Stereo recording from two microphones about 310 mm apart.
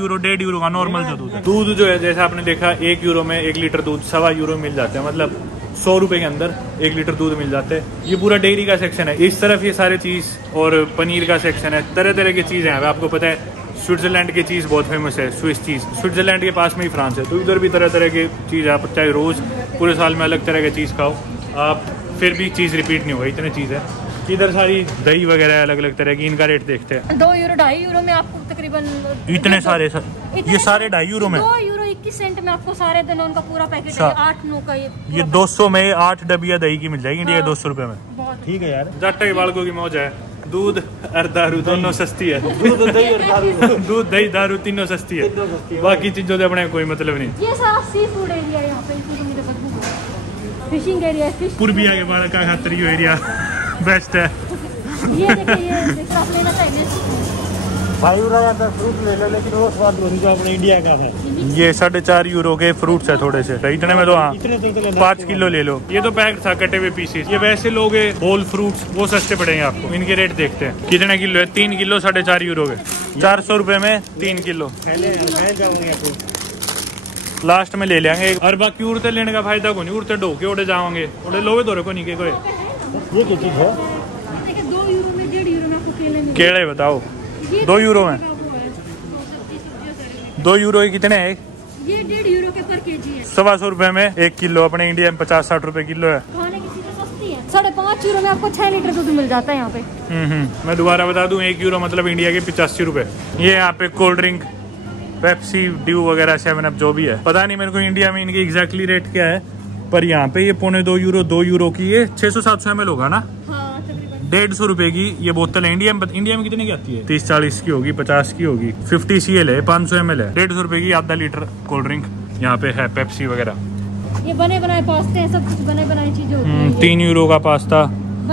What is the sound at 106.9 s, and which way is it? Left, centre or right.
Speech, centre.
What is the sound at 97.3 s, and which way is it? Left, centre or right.
A man's voice, centre.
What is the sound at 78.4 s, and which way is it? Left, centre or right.
Speech, right.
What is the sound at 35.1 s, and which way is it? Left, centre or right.
A man's voice, centre.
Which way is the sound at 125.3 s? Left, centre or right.
Right.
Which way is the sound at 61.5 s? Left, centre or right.
Centre.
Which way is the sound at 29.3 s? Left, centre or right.
Centre.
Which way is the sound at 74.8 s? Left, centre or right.
Left.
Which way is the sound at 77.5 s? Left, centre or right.
Centre.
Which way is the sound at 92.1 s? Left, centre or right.
Left.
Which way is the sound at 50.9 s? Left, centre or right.
Centre.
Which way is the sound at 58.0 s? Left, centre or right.
Centre.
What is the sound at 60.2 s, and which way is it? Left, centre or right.
Speech, left.